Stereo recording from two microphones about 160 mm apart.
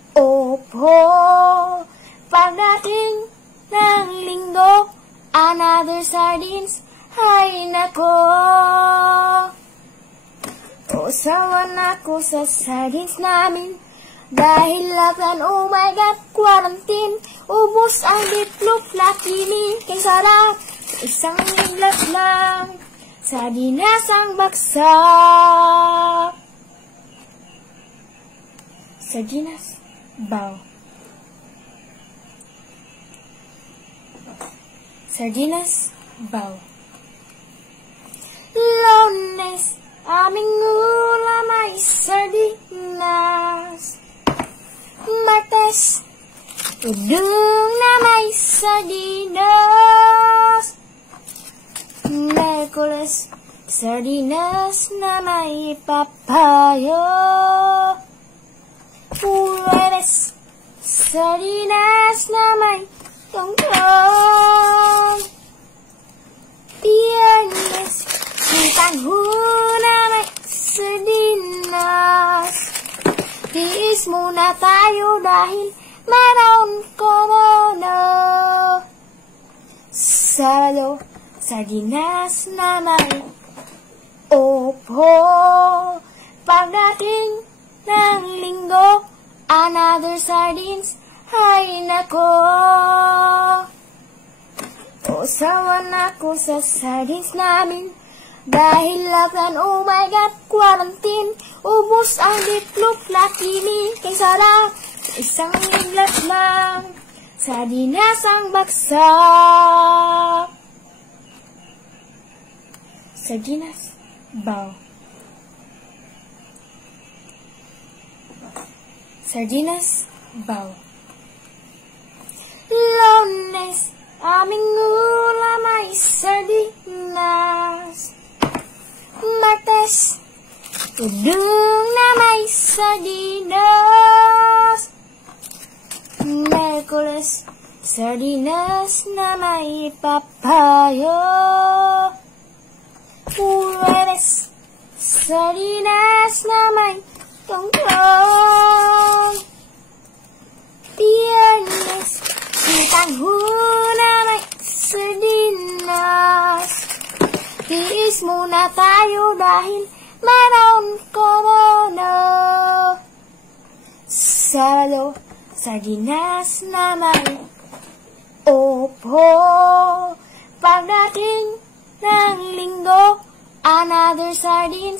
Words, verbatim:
Opo, pagdating ng linggo, another sardines, ay nako. Usawa na ko sa sardines namin, dahil laban, oh my God, quarantine. Ubus ang bitlop, lakini, kay sarap. Isang liglas lang, sa ginasang baksak. Sardinas, baw. Sardinas, baw. Lunes, aming ulam ay sardinas. Martes, udong na may sardinas. Miyerkules, sardinas na may papayo. Jueves, sardinas na may tongtong. Viernes, sintanghu na may sardinas. Tiis muna tayo dahil mayroon corona. Sabado, sardinas na may opo. Pagdating ng linggo, another sardines, ay nako. Usawa na ko sa sardines namin, dahil laban, oh my God, quarantine. Ubus ang bitlop, lakini, kay sarap. Isang liglas lang, sa dinasang baksak. Sardinas, baw. Sardinas, baw. Lunes, aming ulam ay sardinas. Martes, udong na may sardinas. Miyerkules, sardinas na may papayo. Jueves, sardinas na may tongtong. Viernes, sintanghu na may sardinas. Tiis muna tayo dahil mayroon corona. Sabado, sardinas na may opo. Pagdating ng linggo, another sardines.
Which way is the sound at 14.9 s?
15° right (ahead or behind).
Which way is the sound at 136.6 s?
10° right (ahead or behind).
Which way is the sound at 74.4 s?
10° right (ahead or behind).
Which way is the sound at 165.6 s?
10° right (ahead or behind).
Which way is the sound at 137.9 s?
10° right (ahead or behind).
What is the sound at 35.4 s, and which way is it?
A woman's voice, 10° right (ahead or behind).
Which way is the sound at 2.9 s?
15° right (ahead or behind).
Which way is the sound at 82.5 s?
15° right (ahead or behind).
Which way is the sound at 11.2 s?
15° right (ahead or behind).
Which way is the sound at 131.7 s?
10° right (ahead or behind).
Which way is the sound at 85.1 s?
15° right (ahead or behind).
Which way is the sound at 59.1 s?
15° left (ahead or behind).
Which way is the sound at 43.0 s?
15° right (ahead or behind).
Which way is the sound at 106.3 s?
15° right (ahead or behind).